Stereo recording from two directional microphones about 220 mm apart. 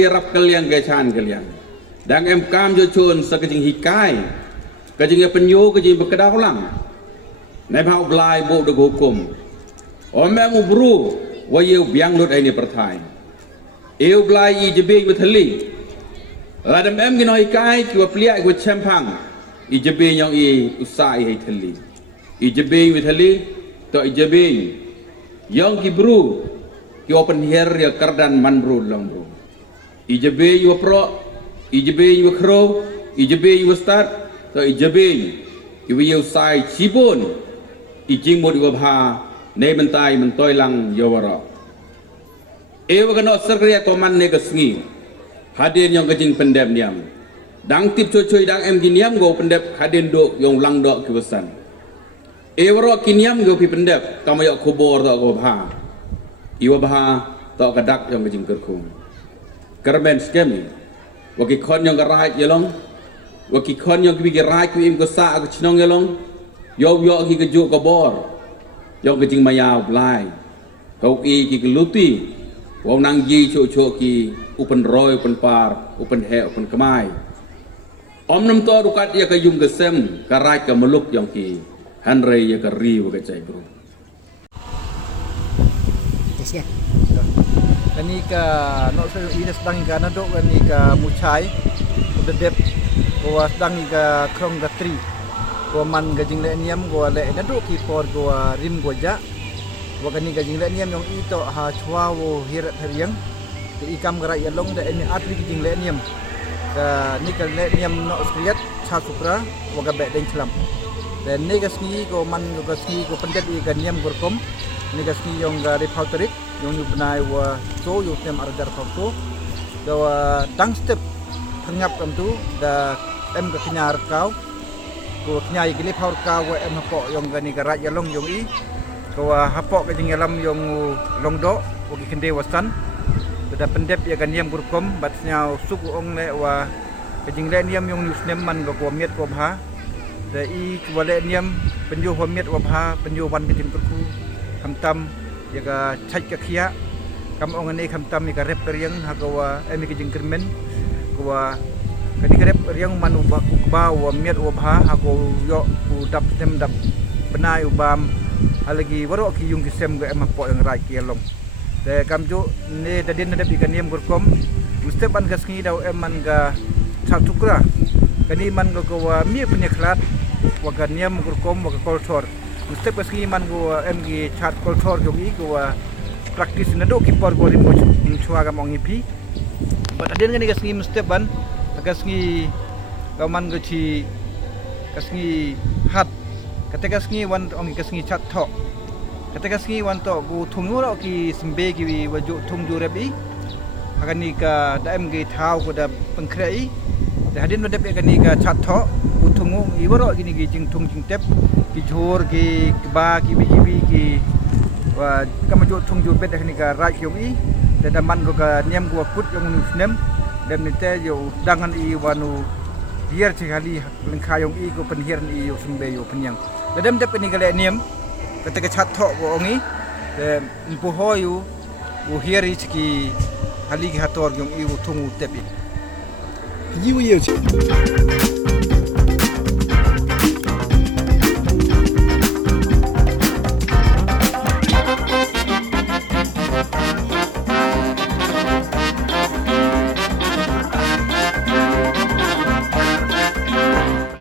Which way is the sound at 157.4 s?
5° left (ahead or behind).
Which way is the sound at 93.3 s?
20° left (ahead or behind).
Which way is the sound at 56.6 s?
50° left (ahead or behind).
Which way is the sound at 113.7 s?
20° left (ahead or behind).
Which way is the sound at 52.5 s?
50° left (ahead or behind).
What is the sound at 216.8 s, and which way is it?
A man's voice, 10° left (ahead or behind).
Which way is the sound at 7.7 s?
45° left (ahead or behind).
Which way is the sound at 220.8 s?
5° left (ahead or behind).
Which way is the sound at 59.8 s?
50° left (ahead or behind).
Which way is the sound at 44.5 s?
45° left (ahead or behind).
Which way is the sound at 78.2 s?
50° left (ahead or behind).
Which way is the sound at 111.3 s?
20° left (ahead or behind).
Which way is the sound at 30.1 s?
45° left (ahead or behind).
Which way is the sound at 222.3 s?
10° left (ahead or behind).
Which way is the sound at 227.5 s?
Centre (ahead or behind).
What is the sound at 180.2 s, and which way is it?
Speech, 5° left (ahead or behind).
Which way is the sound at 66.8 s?
50° left (ahead or behind).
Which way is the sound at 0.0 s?
45° left (ahead or behind).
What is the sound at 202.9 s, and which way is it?
A man's voice, 5° left (ahead or behind).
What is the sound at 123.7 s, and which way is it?
Speech, 20° left (ahead or behind).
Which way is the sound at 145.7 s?
5° left (ahead or behind).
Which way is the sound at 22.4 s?
45° left (ahead or behind).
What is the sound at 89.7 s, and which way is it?
A man's voice, 10° left (ahead or behind).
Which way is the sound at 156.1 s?
5° left (ahead or behind).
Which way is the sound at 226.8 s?
50° left (ahead or behind).